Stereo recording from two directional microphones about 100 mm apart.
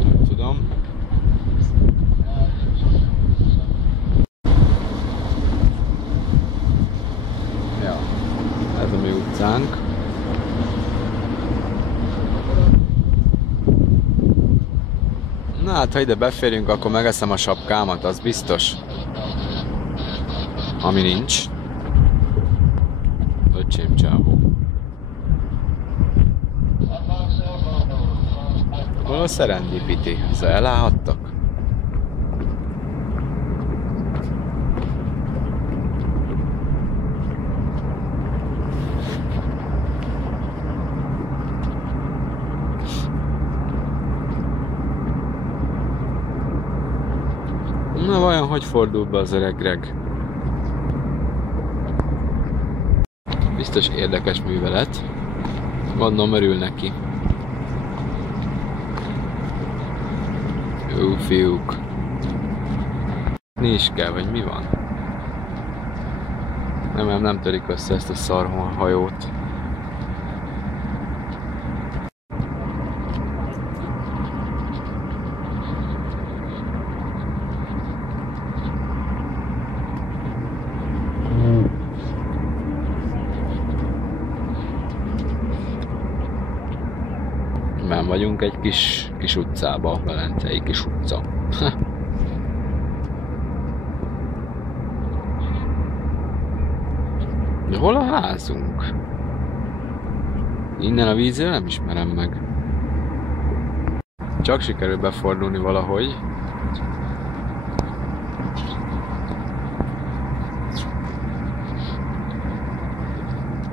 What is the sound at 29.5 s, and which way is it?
Speech, 15° left (ahead or behind).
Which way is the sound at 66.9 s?
15° left (ahead or behind).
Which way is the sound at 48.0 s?
20° left (ahead or behind).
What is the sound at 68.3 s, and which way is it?
Speech, 15° left (ahead or behind).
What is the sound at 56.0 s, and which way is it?
Speech, 30° left (ahead or behind).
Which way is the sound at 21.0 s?
5° left (ahead or behind).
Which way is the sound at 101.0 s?
25° left (ahead or behind).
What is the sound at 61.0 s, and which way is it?
Speech, 30° left (ahead or behind).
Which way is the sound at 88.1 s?
Centre (ahead or behind).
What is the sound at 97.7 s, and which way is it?
Speech, 25° left (ahead or behind).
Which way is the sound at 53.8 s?
25° left (ahead or behind).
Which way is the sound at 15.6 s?
15° left (ahead or behind).